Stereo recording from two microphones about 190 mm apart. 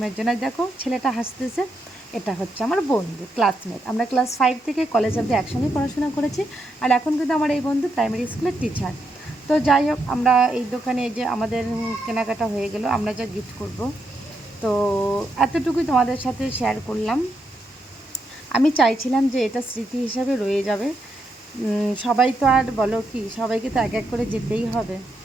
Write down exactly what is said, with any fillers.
এর জন্য দেখো ছেলেটা হাসতেছে, এটা হচ্ছে আমার বন্ধু, ক্লাসমেট। আমরা ক্লাস ফাইভ থেকে কলেজ অবধি একসঙ্গে পড়াশোনা করেছি, আর এখন কিন্তু আমার এই বন্ধু প্রাইমারি স্কুলের টিচার। তো যাই হোক, আমরা এই দোকানে যে আমাদের কেনাকাটা হয়ে গেল, আমরা যা গিফট করব, তো এতটুকুই তোমাদের সাথে শেয়ার করলাম। আমি চাইছিলাম যে এটা স্মৃতি হিসাবে রয়ে যাবে। সবাই তো আর বলো কি, সবাইকে তো এক এক করে যেতেই হবে।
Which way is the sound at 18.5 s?
Centre (ahead or behind).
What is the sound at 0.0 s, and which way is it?
Speech, centre (ahead or behind).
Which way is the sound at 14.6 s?
5° left (ahead or behind).